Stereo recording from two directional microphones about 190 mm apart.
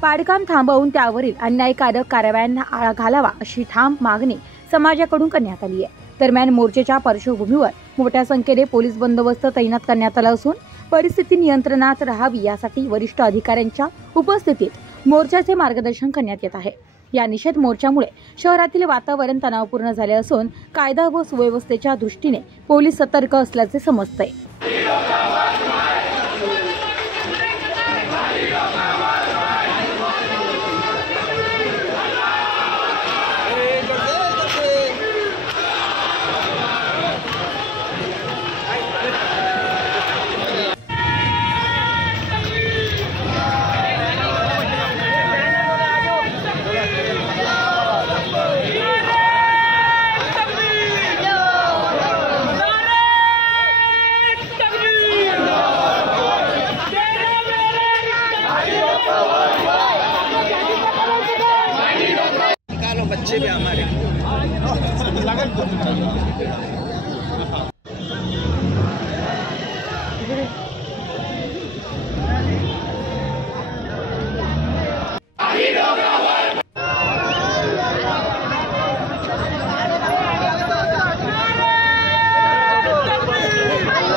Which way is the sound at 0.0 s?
15° right (ahead or behind).